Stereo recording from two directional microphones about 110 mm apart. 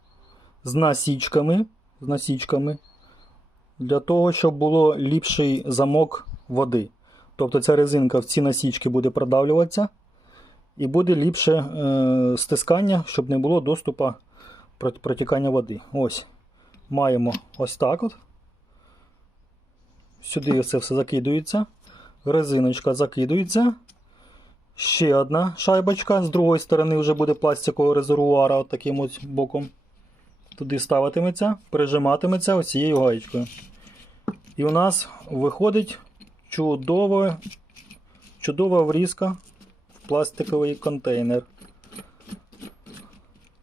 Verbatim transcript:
з насічками, з насічками для того, щоб було ліпший замок води. Тобто ця резинка в ці насічки буде продавлюватися і буде ліпше е, стискання, щоб не було доступу протікання води. Ось. Маємо ось так от. Сюди це все закидується. Резиночка закидується. Ще одна шайбочка. З другої сторони вже буде пластикового резервуара от таким ось боком. Туди ставитиметься, прижиматиметься ось цією гаєчкою. І у нас виходить чудова, чудова врізка в пластиковий контейнер.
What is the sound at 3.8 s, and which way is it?
Speech, 35° left (ahead or behind).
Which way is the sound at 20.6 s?
25° left (ahead or behind).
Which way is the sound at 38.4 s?
20° left (ahead or behind).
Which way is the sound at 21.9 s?
40° left (ahead or behind).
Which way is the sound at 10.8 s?
25° left (ahead or behind).